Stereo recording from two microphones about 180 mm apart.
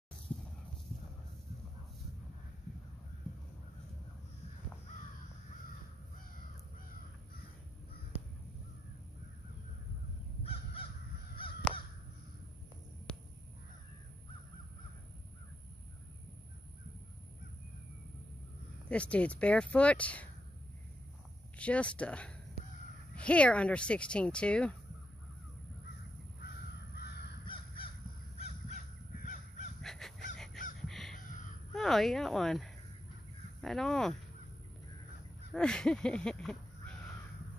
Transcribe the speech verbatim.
This dude's barefoot, just a hair under sixteen two. Oh, he got one. Right on.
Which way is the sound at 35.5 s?
5° left (ahead or behind).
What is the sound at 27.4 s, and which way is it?
Crow, 30° left (ahead or behind).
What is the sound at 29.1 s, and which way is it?
Crow, 50° left (ahead or behind).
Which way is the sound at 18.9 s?
5° left (ahead or behind).